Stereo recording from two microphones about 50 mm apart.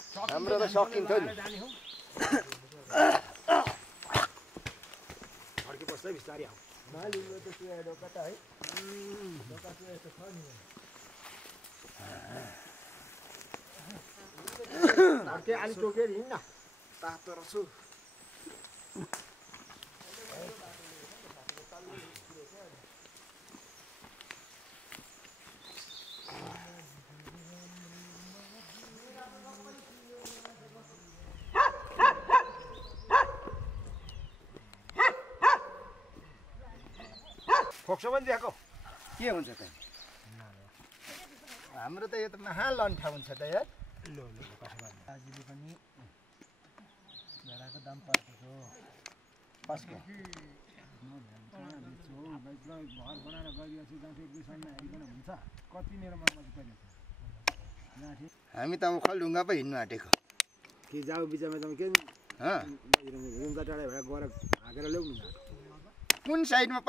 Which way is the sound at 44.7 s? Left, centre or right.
Centre.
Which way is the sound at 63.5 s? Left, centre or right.
Right.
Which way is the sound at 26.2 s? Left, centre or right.
Centre.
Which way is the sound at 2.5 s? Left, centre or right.
Centre.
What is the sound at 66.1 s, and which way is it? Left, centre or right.
Speech, centre.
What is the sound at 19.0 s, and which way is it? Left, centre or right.
Horse, left.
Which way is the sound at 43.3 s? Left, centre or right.
Left.